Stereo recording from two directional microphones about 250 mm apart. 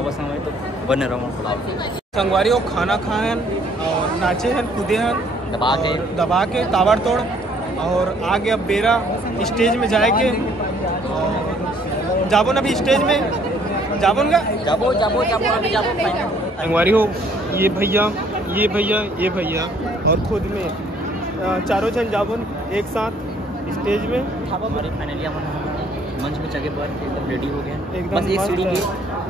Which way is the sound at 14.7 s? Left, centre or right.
Centre.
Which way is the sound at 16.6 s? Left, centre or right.
Centre.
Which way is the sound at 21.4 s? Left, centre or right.
Centre.